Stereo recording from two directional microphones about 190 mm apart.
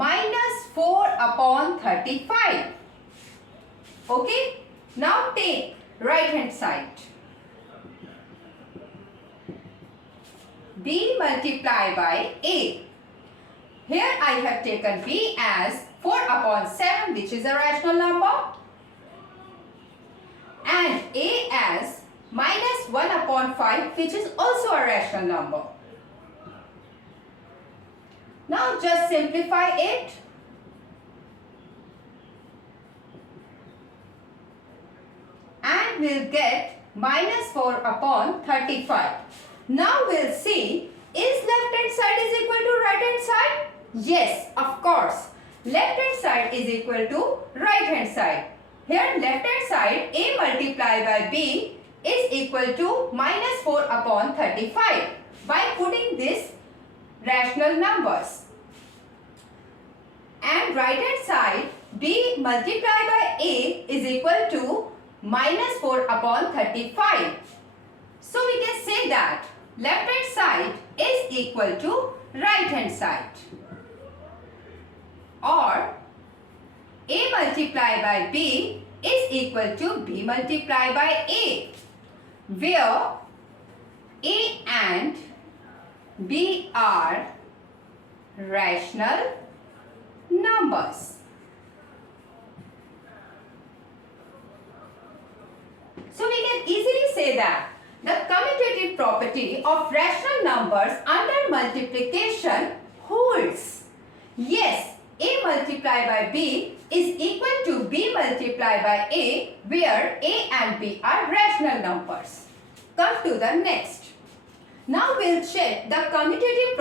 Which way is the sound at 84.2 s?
Centre (ahead or behind).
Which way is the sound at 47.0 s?
Centre (ahead or behind).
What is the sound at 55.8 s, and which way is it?
A woman's voice, 15° right (ahead or behind).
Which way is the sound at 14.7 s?
Centre (ahead or behind).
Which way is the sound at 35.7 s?
Centre (ahead or behind).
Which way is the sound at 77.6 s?
Centre (ahead or behind).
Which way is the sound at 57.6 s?
Centre (ahead or behind).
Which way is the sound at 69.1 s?
Centre (ahead or behind).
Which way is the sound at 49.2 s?
Centre (ahead or behind).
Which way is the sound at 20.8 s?
Centre (ahead or behind).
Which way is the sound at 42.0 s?
20° left (ahead or behind).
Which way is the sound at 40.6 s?
Centre (ahead or behind).